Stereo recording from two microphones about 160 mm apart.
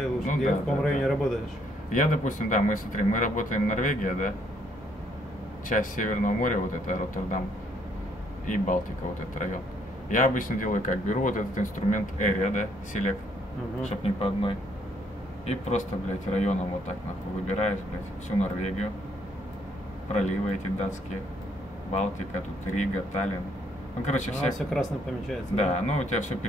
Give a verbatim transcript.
Ну, где, да, в каком да, районе да. работаешь? Я, допустим, да, мы, смотри, мы работаем в Норвегии, да, часть Северного моря, вот это Роттердам и Балтика, вот этот район. Я обычно делаю как, беру вот этот инструмент Area, да, Select, угу. чтоб не по одной. И просто, блядь, районом вот так, нахуй, выбираешь, блядь, всю Норвегию, проливы эти датские, Балтика, тут Рига, Таллин. Ну, короче, а, все... все красным помечается. Да, да, ну у тебя все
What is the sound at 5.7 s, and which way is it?
Speech, 55° left (ahead or behind).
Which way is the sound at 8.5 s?
55° left (ahead or behind).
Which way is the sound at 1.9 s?
55° left (ahead or behind).